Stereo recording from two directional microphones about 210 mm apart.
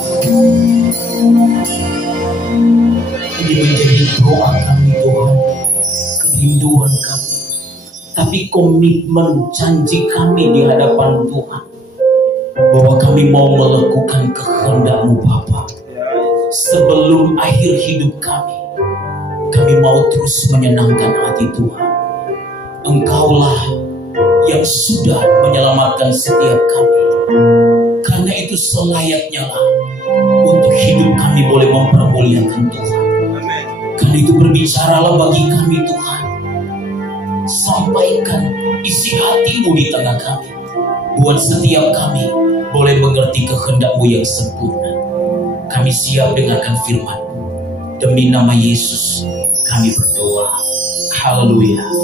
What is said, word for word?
Ini menjadi doa kami Tuhan, kerinduan kami, tapi komitmen janji kami di hadapan Tuhan bahwa kami mau melakukan kehendak-Mu Bapa. Sebelum akhir hidup kami, kami mau terus menyenangkan hati Tuhan. Engkaulah yang sudah menyelamatkan setiap kami. Karena itu selayaknya lah untuk hidup kami boleh mempermuliakan Tuhan. Amen. Karena itu berbicaralah bagi kami Tuhan. Sampaikan isi hati-Mu di tengah kami. Buat setiap kami boleh mengerti kehendak-Mu yang sempurna. Kami siap dengarkan firman. Demi nama Yesus kami berdoa. Haleluya.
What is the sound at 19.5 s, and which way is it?
Speech, 35° right (ahead or behind).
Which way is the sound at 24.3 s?
35° right (ahead or behind).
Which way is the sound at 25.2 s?
40° right (ahead or behind).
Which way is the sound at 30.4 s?
35° right (ahead or behind).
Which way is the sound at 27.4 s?
45° right (ahead or behind).